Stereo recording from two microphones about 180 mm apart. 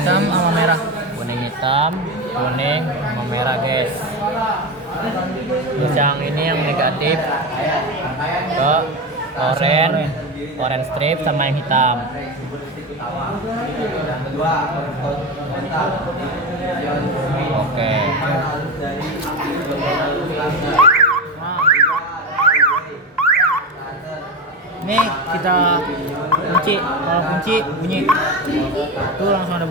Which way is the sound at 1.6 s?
30° right (ahead or behind).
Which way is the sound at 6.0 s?
55° right (ahead or behind).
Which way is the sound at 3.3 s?
20° right (ahead or behind).